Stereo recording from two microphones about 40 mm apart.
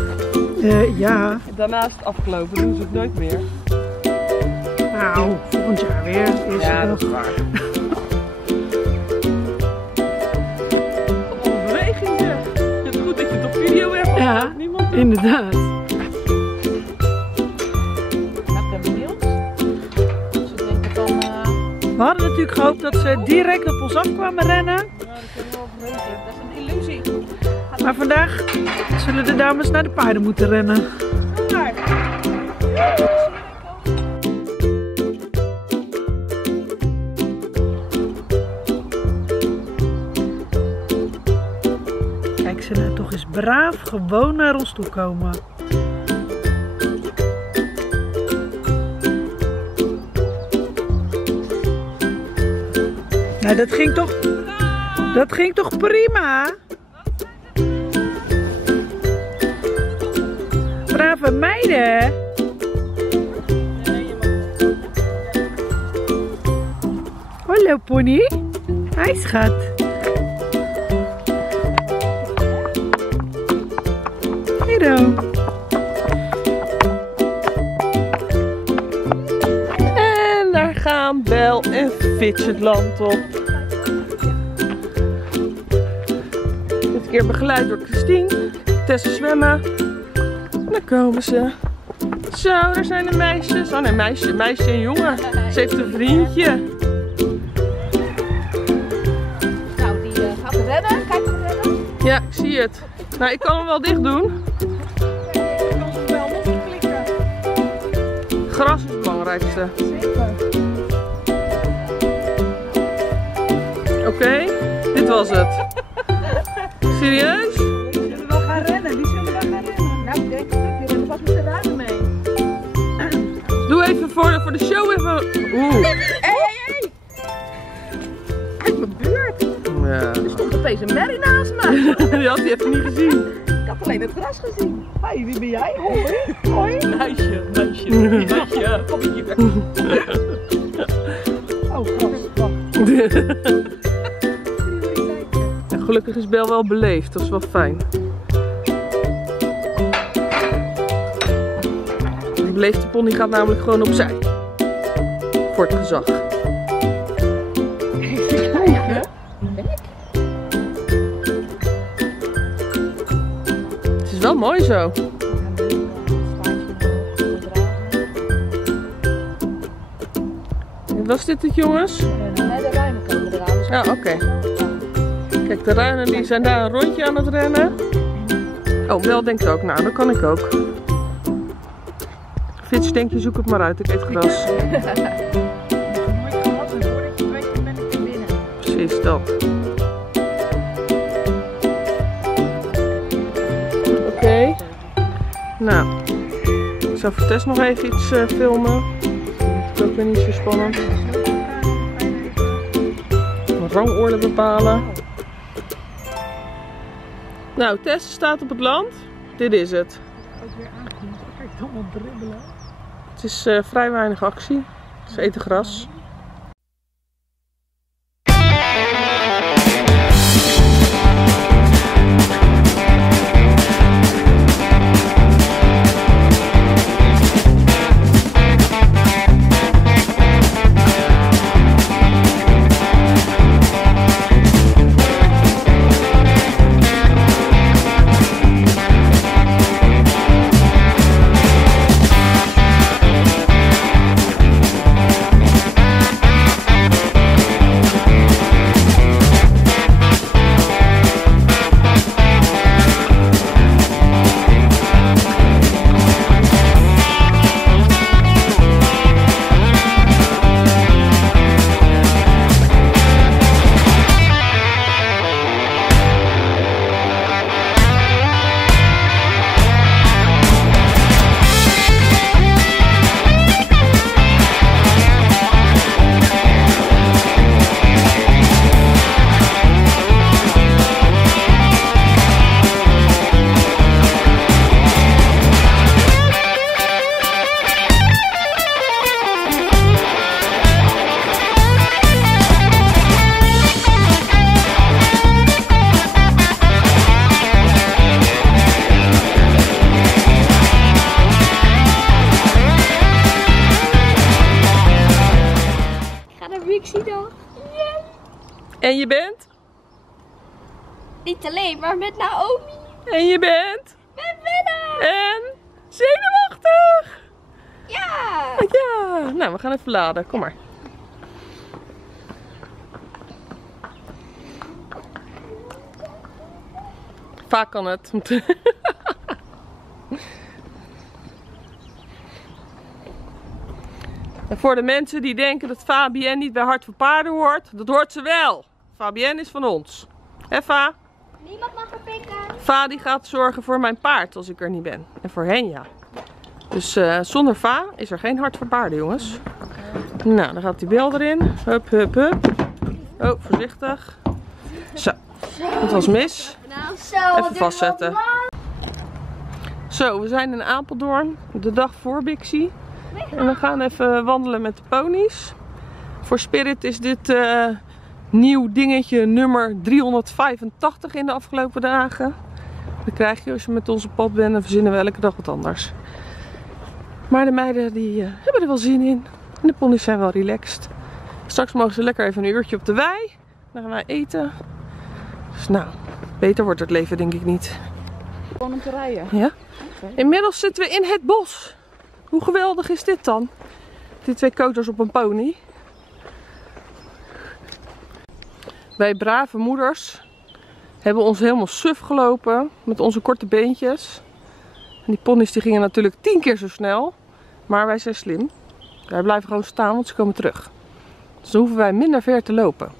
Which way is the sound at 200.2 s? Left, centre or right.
Centre.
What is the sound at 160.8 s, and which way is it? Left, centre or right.
Music, centre.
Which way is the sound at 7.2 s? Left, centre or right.
Centre.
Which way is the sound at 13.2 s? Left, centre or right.
Left.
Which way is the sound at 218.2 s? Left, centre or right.
Centre.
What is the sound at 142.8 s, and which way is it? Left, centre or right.
Speech, centre.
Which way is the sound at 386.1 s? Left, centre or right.
Centre.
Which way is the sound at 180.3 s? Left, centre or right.
Centre.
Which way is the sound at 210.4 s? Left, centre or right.
Right.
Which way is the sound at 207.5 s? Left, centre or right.
Centre.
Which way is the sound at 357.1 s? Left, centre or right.
Centre.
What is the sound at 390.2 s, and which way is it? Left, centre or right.
Speech, centre.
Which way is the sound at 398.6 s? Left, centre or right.
Centre.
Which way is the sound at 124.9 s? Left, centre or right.
Centre.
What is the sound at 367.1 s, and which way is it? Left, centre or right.
A man's voice, right.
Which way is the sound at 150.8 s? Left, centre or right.
Centre.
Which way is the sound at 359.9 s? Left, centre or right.
Centre.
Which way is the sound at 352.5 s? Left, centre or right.
Centre.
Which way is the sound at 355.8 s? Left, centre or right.
Centre.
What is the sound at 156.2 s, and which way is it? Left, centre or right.
Music, centre.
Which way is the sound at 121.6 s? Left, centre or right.
Centre.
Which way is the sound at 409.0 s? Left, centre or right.
Centre.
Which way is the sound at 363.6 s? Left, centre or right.
Right.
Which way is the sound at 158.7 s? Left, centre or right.
Centre.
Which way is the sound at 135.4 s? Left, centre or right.
Right.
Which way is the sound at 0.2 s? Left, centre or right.
Centre.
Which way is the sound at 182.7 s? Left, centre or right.
Right.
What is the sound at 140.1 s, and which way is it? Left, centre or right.
Music, centre.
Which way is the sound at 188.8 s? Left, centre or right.
Centre.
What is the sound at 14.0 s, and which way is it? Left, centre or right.
Music, centre.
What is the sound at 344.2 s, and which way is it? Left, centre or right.
Speech, centre.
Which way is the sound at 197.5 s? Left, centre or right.
Centre.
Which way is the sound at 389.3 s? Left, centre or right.
Centre.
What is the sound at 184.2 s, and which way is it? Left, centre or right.
Speech, centre.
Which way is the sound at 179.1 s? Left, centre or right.
Centre.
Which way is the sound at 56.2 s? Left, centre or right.
Centre.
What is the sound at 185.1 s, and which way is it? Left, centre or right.
Music, centre.